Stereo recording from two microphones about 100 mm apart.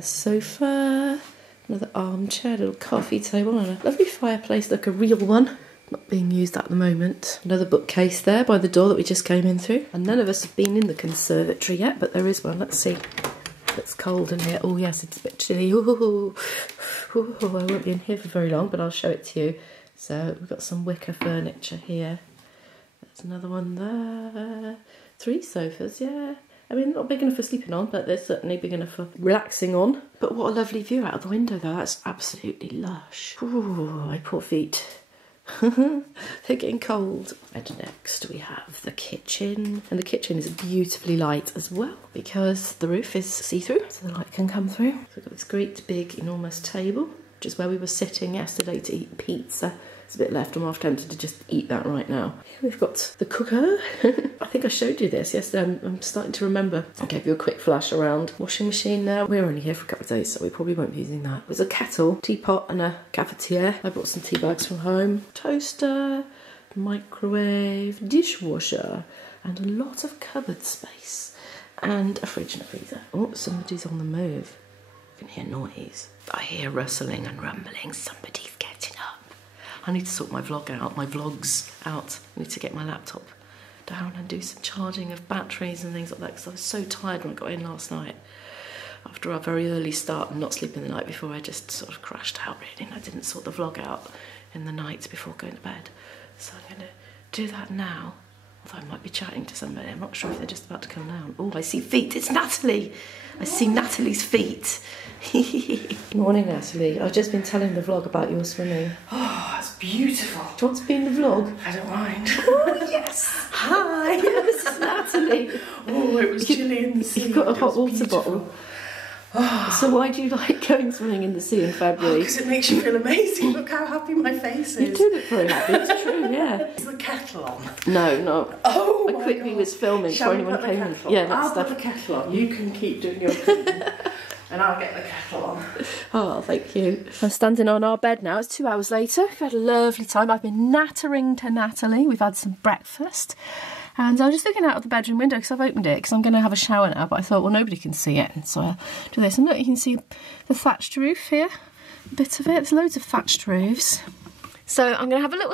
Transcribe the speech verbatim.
sofa, another armchair, a little coffee table and a lovely fireplace, like a real one. Not being used at the moment. Another bookcase there by the door that we just came in through. And none of us have been in the conservatory yet, but there is one. Let's see. It's cold in here. Oh yes, it's a bit chilly. Ooh, ooh, I won't be in here for very long, but I'll show it to you. So we've got some wicker furniture here. There's another one there. Three sofas, yeah. I mean, not big enough for sleeping on, but they're certainly big enough for relaxing on. But what a lovely view out of the window though. That's absolutely lush. Ooh, my poor feet. They're getting cold. And next we have the kitchen, and the kitchen is beautifully light as well because the roof is see-through, so the light can come through. So we've got this great big enormous table, which is where we were sitting yesterday to eat pizza. There's a bit left, I'm half tempted to just eat that right now. We've got the cooker. I think I showed you this yesterday. I'm, I'm starting to remember. I gave you a quick flash around. Washing machine there. We're only here for a couple of days, so we probably won't be using that. There's a kettle, teapot and a cafetiere. I brought some tea bags from home. Toaster, microwave, dishwasher, and a lot of cupboard space. And a fridge and a freezer. Oh, somebody's on the move. I can hear noise. I hear rustling and rumbling. Somebody's getting up. I need to sort my vlog out, my vlogs out. I need to get my laptop down and do some charging of batteries and things like that because I was so tired when I got in last night. After our very early start and not sleeping the night before, I just sort of crashed out really and I didn't sort the vlog out in the night before going to bed. So I'm going to do that now, although I might be chatting to somebody. I'm not sure if they're just about to come down. Oh, I see feet. It's Natalie. I see Natalie's feet. Morning, Natalie. I've just been telling the vlog about your swimming. Oh, it's beautiful. Do you want to be in the vlog? I don't mind. Oh, yes. Hi, this is Natalie. Oh, it was you, chilly in the sea. You've got a hot water beautiful. bottle. Oh. So why do you like going swimming in the sea in February? Because oh, it makes you feel amazing. Look how happy my face is. You do look very happy, it's true, yeah. Is the kettle on? No, no. Oh I quickly God. was filming Shall for anyone came in. Yeah, that's I'll stuff. put the kettle on, you can keep doing your cooking. And I'll get the kettle on. Oh, thank you. I'm standing on our bed now. It's two hours later. We've had a lovely time. I've been nattering to Natalie. We've had some breakfast. And I was just looking out of the bedroom window because I've opened it because I'm going to have a shower now. But I thought, well, nobody can see it. And so I'll do this. And look, you can see the thatched roof here. A bit of it. There's loads of thatched roofs. So I'm going to have a little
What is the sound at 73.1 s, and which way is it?
Speech, 5° left (ahead or behind).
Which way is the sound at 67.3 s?
25° left (ahead or behind).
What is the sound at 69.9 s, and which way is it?
Speech, 15° left (ahead or behind).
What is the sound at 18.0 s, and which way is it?
Speech, 15° left (ahead or behind).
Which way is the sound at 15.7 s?
Centre (ahead or behind).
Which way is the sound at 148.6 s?
55° left (ahead or behind).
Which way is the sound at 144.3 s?
Centre (ahead or behind).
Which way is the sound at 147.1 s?
55° left (ahead or behind).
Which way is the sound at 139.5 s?
Centre (ahead or behind).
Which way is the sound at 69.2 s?
30° left (ahead or behind).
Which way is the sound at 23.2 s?
5° left (ahead or behind).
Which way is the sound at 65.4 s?
5° left (ahead or behind).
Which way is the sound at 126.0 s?
15° left (ahead or behind).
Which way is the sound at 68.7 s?
40° left (ahead or behind).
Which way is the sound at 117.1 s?
15° left (ahead or behind).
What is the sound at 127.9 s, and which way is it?
A woman's voice, 5° left (ahead or behind).